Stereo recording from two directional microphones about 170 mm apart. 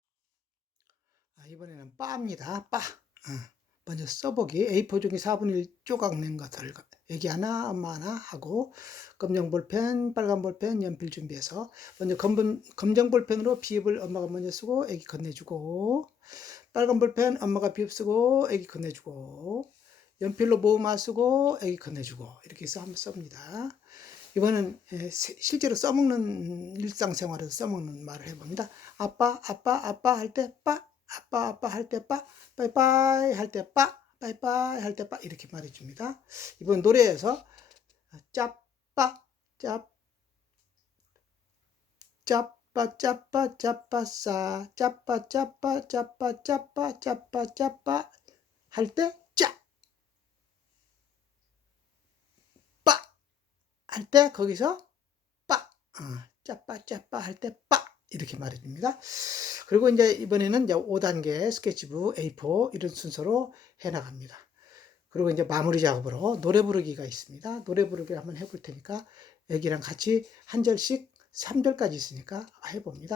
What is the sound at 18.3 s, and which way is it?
Speech, 15° right (ahead or behind).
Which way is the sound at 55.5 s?
25° right (ahead or behind).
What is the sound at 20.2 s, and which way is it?
Speech, 20° right (ahead or behind).